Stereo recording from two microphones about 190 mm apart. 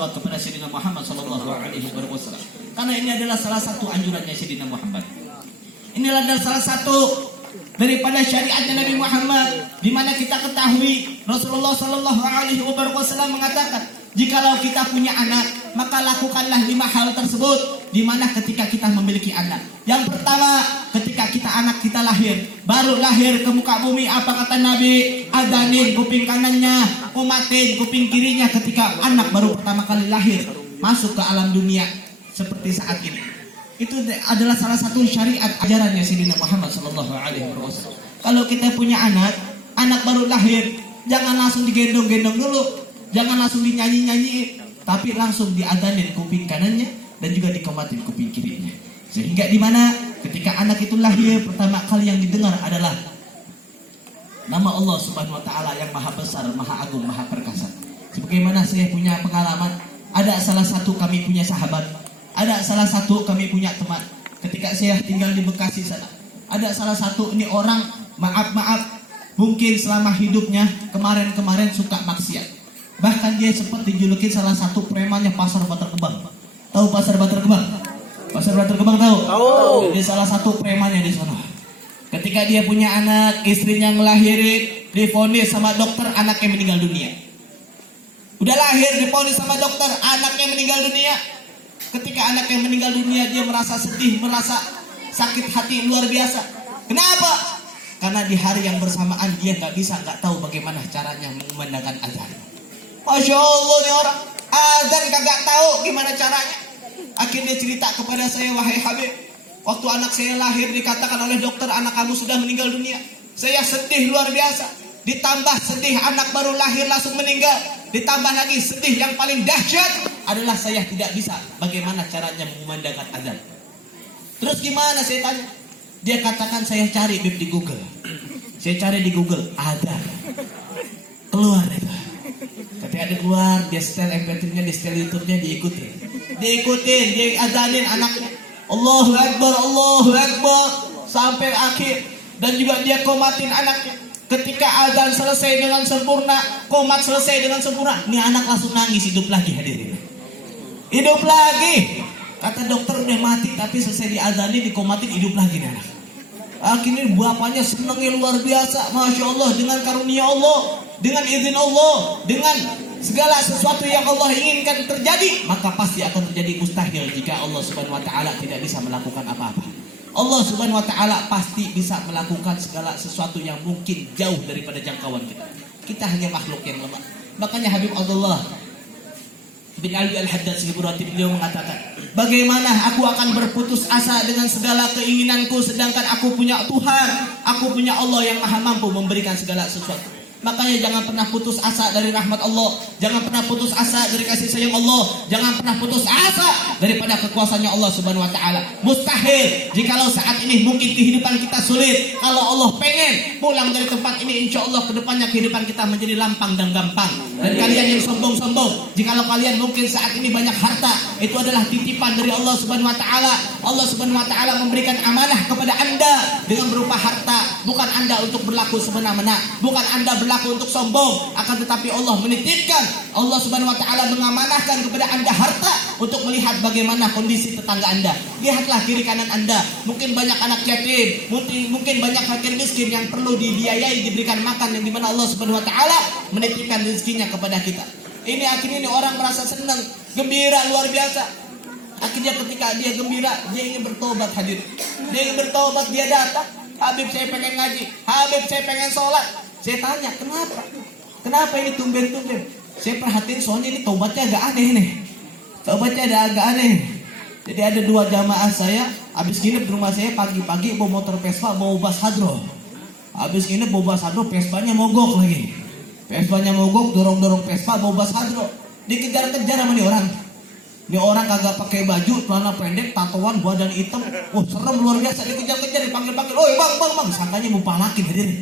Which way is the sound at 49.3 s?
30° right (ahead or behind).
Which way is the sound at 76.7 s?
30° right (ahead or behind).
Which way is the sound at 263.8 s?
35° right (ahead or behind).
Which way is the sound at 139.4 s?
35° right (ahead or behind).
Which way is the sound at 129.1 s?
35° right (ahead or behind).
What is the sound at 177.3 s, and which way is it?
Speech, 35° right (ahead or behind).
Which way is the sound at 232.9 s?
35° right (ahead or behind).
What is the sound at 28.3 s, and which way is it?
Speech, 30° right (ahead or behind).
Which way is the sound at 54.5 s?
30° right (ahead or behind).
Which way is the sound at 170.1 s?
35° right (ahead or behind).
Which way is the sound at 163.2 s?
35° right (ahead or behind).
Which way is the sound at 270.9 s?
30° right (ahead or behind).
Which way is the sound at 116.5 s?
55° right (ahead or behind).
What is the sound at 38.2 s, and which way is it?
A man's voice, 30° right (ahead or behind).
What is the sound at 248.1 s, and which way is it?
Speech, 30° right (ahead or behind).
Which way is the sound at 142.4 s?
35° right (ahead or behind).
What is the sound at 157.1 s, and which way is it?
Speech, 35° right (ahead or behind).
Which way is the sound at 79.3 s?
35° left (ahead or behind).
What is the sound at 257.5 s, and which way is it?
Speech, 30° right (ahead or behind).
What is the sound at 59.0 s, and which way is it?
Speech, 30° right (ahead or behind).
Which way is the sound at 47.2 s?
30° right (ahead or behind).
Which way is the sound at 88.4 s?
35° right (ahead or behind).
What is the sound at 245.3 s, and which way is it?
Speech, 35° right (ahead or behind).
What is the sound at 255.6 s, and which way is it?
Speech, 35° right (ahead or behind).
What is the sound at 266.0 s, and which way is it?
Speech, 35° right (ahead or behind).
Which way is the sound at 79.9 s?
35° right (ahead or behind).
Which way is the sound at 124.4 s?
35° right (ahead or behind).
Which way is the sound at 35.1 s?
30° right (ahead or behind).